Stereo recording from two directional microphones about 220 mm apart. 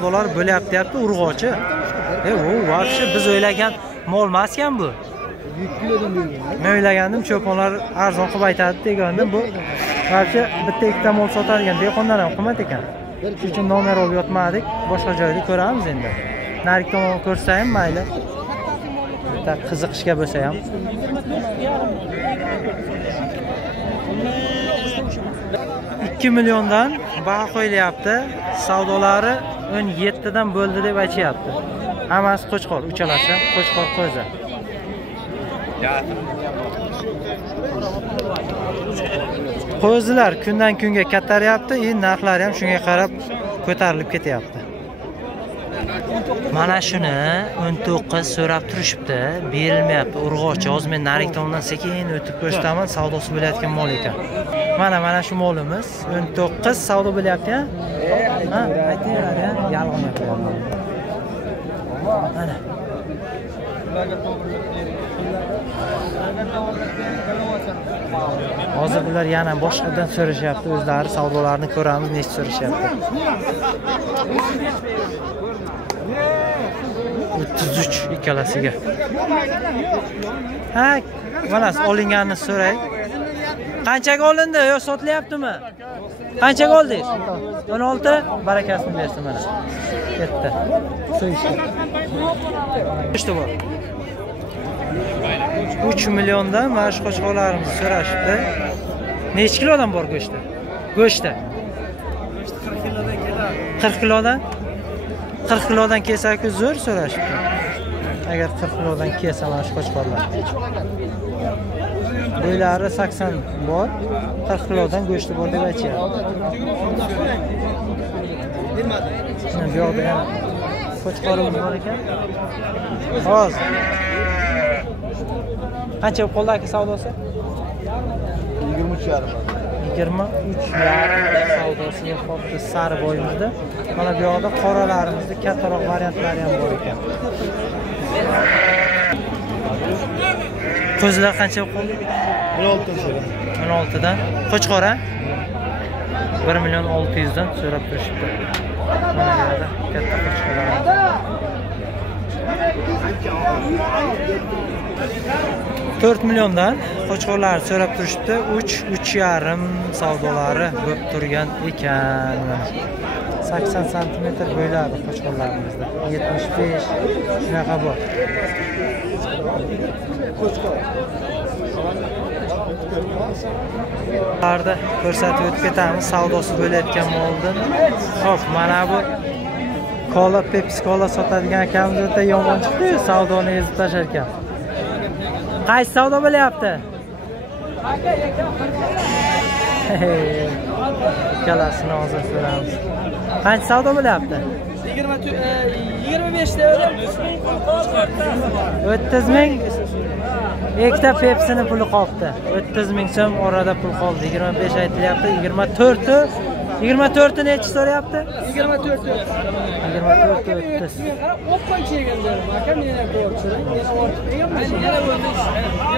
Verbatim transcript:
Dolar bo'lyapti, urg'ochi. E, u вообще biz o'ylagan mol emas ekan bu. Men o'ylagandim, cho'ponlar arzon qilib aytadi degandim, bu вообще bitta ikkita mol sotadigan dehqonlar ham qimmat ekan. Shuning uchun nomer olib yotmadik. Boshqa joyda ko'ramiz endi. Narigi tomon ko'rsam mayli. Bitta qiziqishga bo'lsa ham. ikki milliondan baho qo'yilyapti. Savdolari o'n yetti dan bo'ldi deb aytayapti. Hammasi qo'chqor, uchalasi qo'chqor qo'zi. Qo'zilar kundan kunga kattaryapti, endi narxlari ham shunga qarab ko'tarilib ketyapti. Mana shuni o'n to'qqiz so'rab turishibdi, berilmayapti. Urg'ochi, hozir men narigi tomondan sekin o'tib ko'rsataman, savdosi bo'layotgan mol ekan. Mana mana shu molimiz o'n to'qqiz savdo bo'lyapti, ha? Ha, aytinglar, yolg'on gapiradi. Mana. Hozir bular yana boshqadan so'rashyapti, o'zlari savdolarni ko'ramiz, nechta so'rashyapti. o'ttiz uch ikkalasiga. Ha, mana olinganini so'ray. Qanchaga olindi? Yo sotilyaptimi? Qanchaga oldingiz? o'n olti, barakasini bersin mana. Ketdi. So'yishdi. Nechta bor? uch milliondan mana shu qo'chqorlarimizni so'rashibdi. Necha kilodan bor go'shti? Go'shti. qirq kilodan? qirq kilodan kelsa-ku zo'r so'rashibdi. Agar qirq kilodan kelsa mana shu qo'chqorlar. Bo'ylari sakson bor, qirq kilodan go'shti bor deb aytayapti. Mana bu yoqda yana qo'chqorimiz bor ekan. Hozir qancha bo'lib qoldi aka savdosi? yigirma uch yarim. yigirma uch yarim savdosi bo'libdi sari boyimizda. Mana bu yoqda qoralarimizda kattaroq variantlari ham bor ekan. Qo'zilar qancha bo'lib qoldi? o'n olti so'ra. o'n olti dan. Qo'chqor a? bir million olti yuz dan so'rab turishibdi. Mana bu yerda katta qo'chqorlar. to'rt milliondan qo'chqorlar so'rab turishibdi. uch uch yarim savdolari bo'lib turgan ekan. sakson santimetr bo'ylari qo'chqorlarimizda. yetmish besh shunaqa bor. Qo'chqorlarda ko'rsatib o'tib ketamiz savdosi bo'layotgan moldan. Xo'p, mana bu kola, Pepsi kola sotadigan akamiz o'ta yomon chiqdi, savdoni ezib tashlar ekan. Qaysi savdo bo'lyapti? Ikkalasini hozir so'ramiz. Qancha savdo bo'lyapti? yigirma besh ta o'ttiz ming. Ikkita Pepsi'ni puli qoldi. o'ttiz ming so'm orada pul qoldi. yigirma besh aytilyapti, yigirma to'rt. yigirma to'rt ni necha so'rayapti? yigirma to'rt. yigirma to'rt o'ttiz.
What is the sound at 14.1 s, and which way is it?
Speech, 5° left (ahead or behind).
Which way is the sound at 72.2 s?
5° right (ahead or behind).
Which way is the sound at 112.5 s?
5° right (ahead or behind).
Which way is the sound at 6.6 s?
Centre (ahead or behind).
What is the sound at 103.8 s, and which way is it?
Speech, 5° left (ahead or behind).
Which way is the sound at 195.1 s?
30° right (ahead or behind).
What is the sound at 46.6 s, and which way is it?
Speech, centre (ahead or behind).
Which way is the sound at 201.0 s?
10° right (ahead or behind).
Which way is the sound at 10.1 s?
10° left (ahead or behind).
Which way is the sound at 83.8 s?
Centre (ahead or behind).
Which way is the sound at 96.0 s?
5° left (ahead or behind).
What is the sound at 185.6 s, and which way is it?
Speech, 10° right (ahead or behind).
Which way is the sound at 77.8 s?
5° right (ahead or behind).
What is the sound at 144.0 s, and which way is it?
Speech, 10° left (ahead or behind).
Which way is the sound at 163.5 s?
Centre (ahead or behind).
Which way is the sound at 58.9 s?
10° right (ahead or behind).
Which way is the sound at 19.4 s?
5° right (ahead or behind).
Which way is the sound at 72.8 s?
35° left (ahead or behind).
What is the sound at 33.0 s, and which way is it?
Speech, 45° left (ahead or behind).